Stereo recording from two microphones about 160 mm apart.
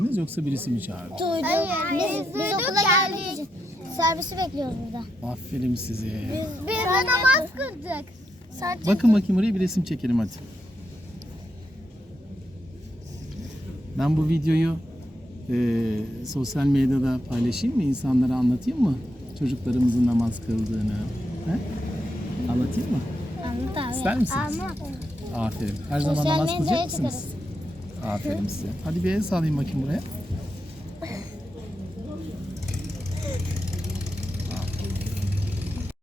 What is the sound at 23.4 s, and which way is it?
A woman's voice, 30° right (ahead or behind).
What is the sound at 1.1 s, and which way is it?
A child's voice, 30° right (ahead or behind).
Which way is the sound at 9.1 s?
5° right (ahead or behind).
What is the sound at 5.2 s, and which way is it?
A child's voice, 5° right (ahead or behind).